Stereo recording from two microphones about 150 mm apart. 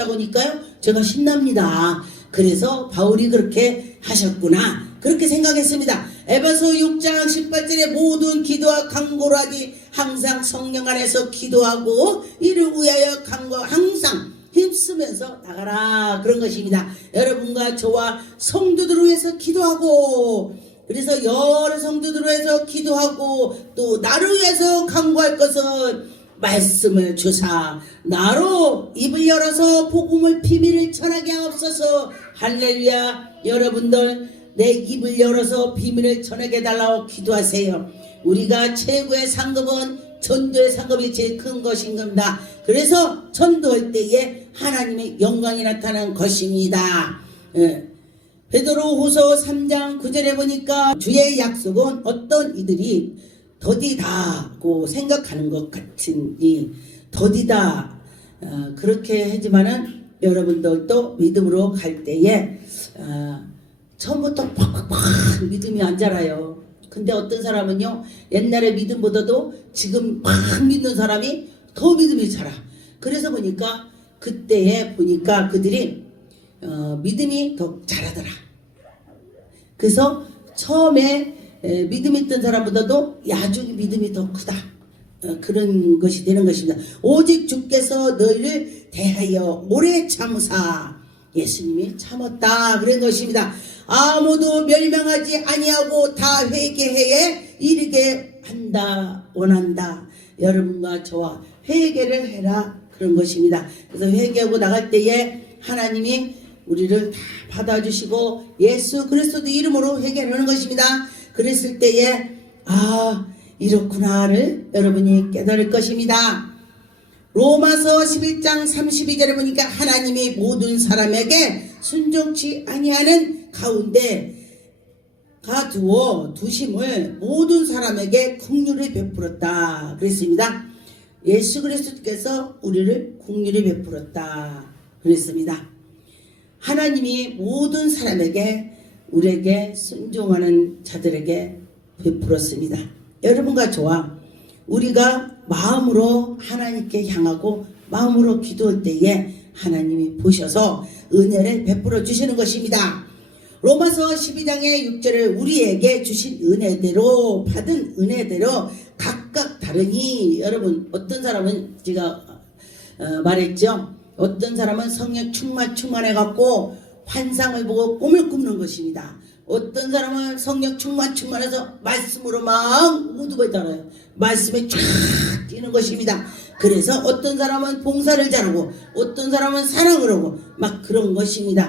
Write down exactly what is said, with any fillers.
보니까요 제가 신납니다. 그래서 바울이 그렇게 하셨구나 그렇게 생각했습니다. 에베소 육 장 십팔 절에 모든 기도와 간구로 하되 항상 성령 안에서 기도하고 이를 위하여 간구하고 항상 힘쓰면서 나가라 그런 것입니다. 여러분과 저와 성도들을 위해서 기도하고 그래서 여러 성도들을 위해서 기도하고 또 나를 위해서 간구할 것은 말씀을 주사 나로 입을 열어서 복음을 비밀을 전하게 하옵소서. 할렐루야. 여러분들 내 입을 열어서 비밀을 전하게 해달라고 기도하세요. 우리가 최고의 상급은 전도의 상급이 제일 큰 것인 겁니다. 그래서 전도할 때에 하나님의 영광이 나타나는 것입니다. 예. 베드로후서 삼 장 구 절에 보니까 주의 약속은 어떤 이들이 더디다고 생각하는 것 같으니 더디다 어, 그렇게 하지만은 여러분들도 믿음으로 갈 때에 어, 처음부터 팍팍팍 믿음이 안 자라요. 근데 어떤 사람은요 옛날의 믿음보다도 지금 팍 믿는 사람이 더 믿음이 자라. 그래서 보니까 그때에 보니까 그들이 어, 믿음이 더 자라더라. 그래서 처음에 에, 믿음 있던 사람보다도 야중이 믿음이 더 크다. 어, 그런 것이 되는 것입니다. 오직 주께서 너희를 대하여 오래 참으사 예수님이 참았다 그런 것입니다. 아무도 멸망하지 아니하고 다 회개해에 이르게 한다 원한다. 여러분과 저와 회개를 해라 그런 것입니다. 그래서 회개하고 나갈 때에 하나님이 우리를 다 받아주시고 예수 그리스도 이름으로 회개를 하는 것입니다. 그랬을 때에 아 이렇구나를 여러분이 깨달을 것입니다. 로마서 십일 장 삼십이 절에 보니까 하나님이 모든 사람에게 순종치 아니하는 가운데 가두어 두심을 모든 사람에게 긍휼을 베풀었다 그랬습니다. 예수 그리스도께서 우리를 긍휼히 베풀었다 그랬습니다. 하나님이 모든 사람에게 우리에게 순종하는 자들에게 베풀었습니다. 여러분과 저와 우리가 마음으로 하나님께 향하고 마음으로 기도할 때에 하나님이 보셔서 은혜를 베풀어 주시는 것입니다. 로마서 십이 장의 육 절에 우리에게 주신 은혜대로 받은 은혜대로 각각 다르니 여러분 어떤 사람은 제가 어, 말했죠. 어떤 사람은 성령 충만 충만해 갖고 환상을 보고 꿈을 꾸는 것입니다. 어떤 사람은 성령 충만 충만해서 말씀으로 막 무드가 달아요. 말씀에 쫙 뛰는 것입니다. 그래서 어떤 사람은 봉사를 잘하고 어떤 사람은 사랑을 하고 막 그런 것입니다.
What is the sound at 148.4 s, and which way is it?
A man's voice, 45° right (ahead or behind).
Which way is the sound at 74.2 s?
40° right (ahead or behind).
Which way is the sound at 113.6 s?
45° right (ahead or behind).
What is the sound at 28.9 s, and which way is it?
Speech, 40° right (ahead or behind).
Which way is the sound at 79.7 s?
45° right (ahead or behind).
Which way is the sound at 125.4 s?
45° right (ahead or behind).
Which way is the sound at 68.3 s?
45° right (ahead or behind).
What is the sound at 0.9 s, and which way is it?
Speech, 45° right (ahead or behind).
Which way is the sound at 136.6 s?
40° right (ahead or behind).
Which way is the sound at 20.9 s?
40° right (ahead or behind).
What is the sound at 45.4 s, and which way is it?
Speech, 40° right (ahead or behind).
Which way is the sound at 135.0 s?
45° right (ahead or behind).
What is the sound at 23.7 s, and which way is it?
Speech, 45° right (ahead or behind).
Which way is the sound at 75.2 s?
45° right (ahead or behind).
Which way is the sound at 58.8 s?
45° right (ahead or behind).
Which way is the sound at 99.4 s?
40° right (ahead or behind).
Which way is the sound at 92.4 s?
45° right (ahead or behind).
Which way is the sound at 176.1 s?
45° right (ahead or behind).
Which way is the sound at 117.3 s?
40° right (ahead or behind).